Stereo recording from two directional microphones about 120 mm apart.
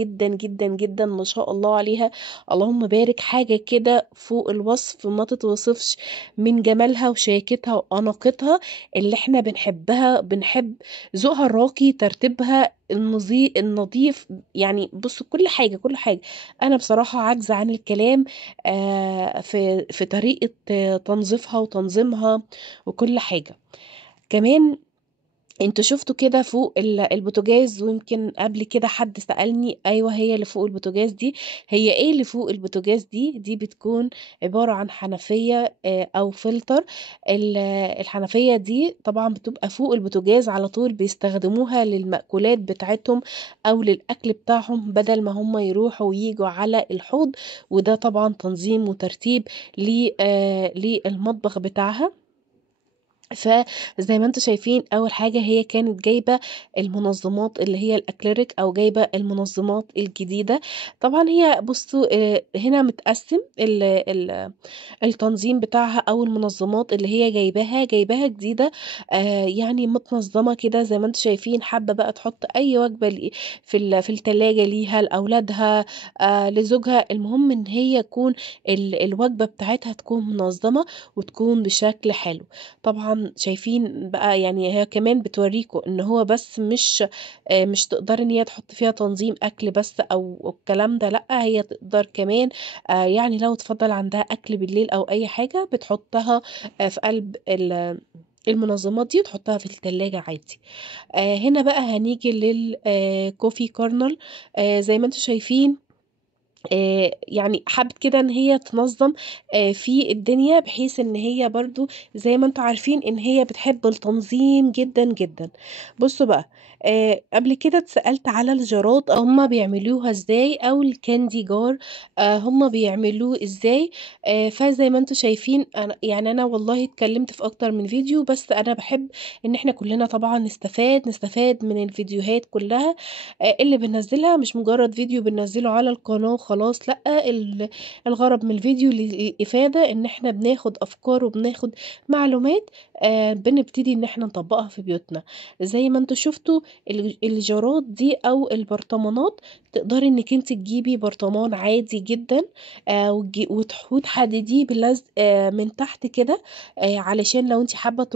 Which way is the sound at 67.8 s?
45° right (ahead or behind).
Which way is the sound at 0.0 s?
40° right (ahead or behind).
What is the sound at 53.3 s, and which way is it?
Speech, 40° right (ahead or behind).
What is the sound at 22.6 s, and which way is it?
Speech, 40° right (ahead or behind).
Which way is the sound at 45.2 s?
35° right (ahead or behind).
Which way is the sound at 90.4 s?
50° right (ahead or behind).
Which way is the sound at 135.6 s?
45° right (ahead or behind).